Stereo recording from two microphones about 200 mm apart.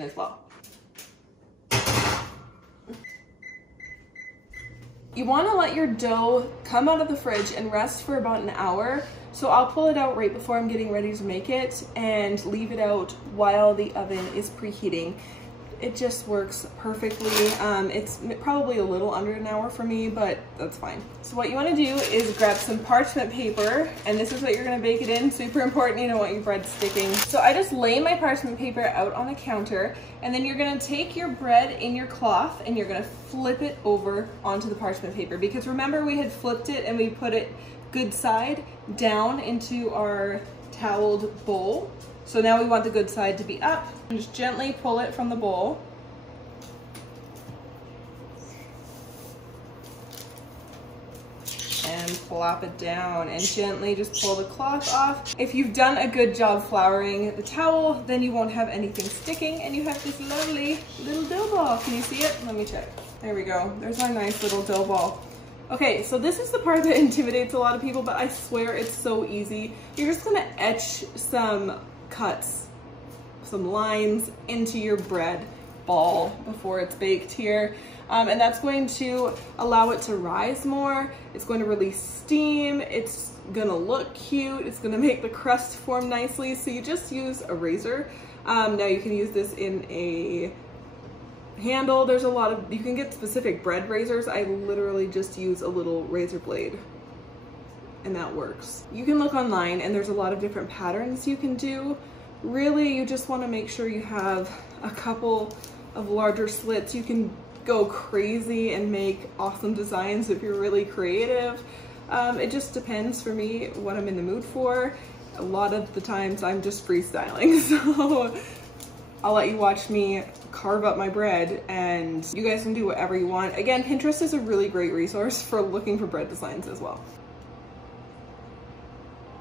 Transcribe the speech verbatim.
as well. You want to let your dough come out of the fridge and rest for about an hour. So I'll pull it out right before I'm getting ready to make it and leave it out while the oven is preheating. It just works perfectly. Um, it's probably a little under an hour for me, but that's fine. So what you want to do is grab some parchment paper, and this is what you're going to bake it in. Super important, you don't want your bread sticking. So I just lay my parchment paper out on the counter, and then you're going to take your bread in your cloth and you're going to flip it over onto the parchment paper, because remember we had flipped it and we put it good side down into our toweled bowl. So now we want the good side to be up. And just gently pull it from the bowl. And plop it down and gently just pull the cloth off. If you've done a good job flouring the towel, then you won't have anything sticking and you have this lovely little dough ball. Can you see it? Let me check. There we go. There's my nice little dough ball. Okay, so this is the part that intimidates a lot of people, but I swear it's so easy. You're just gonna etch some cuts, some lines into your bread ball before it's baked here. Um, and that's going to allow it to rise more. It's going to release steam. It's gonna look cute. It's gonna make the crust form nicely. So you just use a razor. Um, now you can use this in a handle. There's a lot of, you can get specific bread razors. I literally just use a little razor blade and that works. You can look online and there's a lot of different patterns you can do. Really, you just want to make sure you have a couple of larger slits. You can go crazy and make awesome designs if you're really creative. Um, it just depends for me what I'm in the mood for. A lot of the times I'm just freestyling, so I'll let you watch me carve up my bread and you guys can do whatever you want. Again, Pinterest is a really great resource for looking for bread designs as well.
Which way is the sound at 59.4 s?
55° left (ahead or behind).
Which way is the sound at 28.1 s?
55° left (ahead or behind).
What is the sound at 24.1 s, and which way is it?
A woman's voice, 55° left (ahead or behind).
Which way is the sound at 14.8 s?
5° left (ahead or behind).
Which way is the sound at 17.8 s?
55° left (ahead or behind).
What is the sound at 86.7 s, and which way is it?
A woman's voice, 5° left (ahead or behind).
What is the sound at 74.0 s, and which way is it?
Speech, 60° left (ahead or behind).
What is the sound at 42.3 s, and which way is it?
Speech, centre (ahead or behind).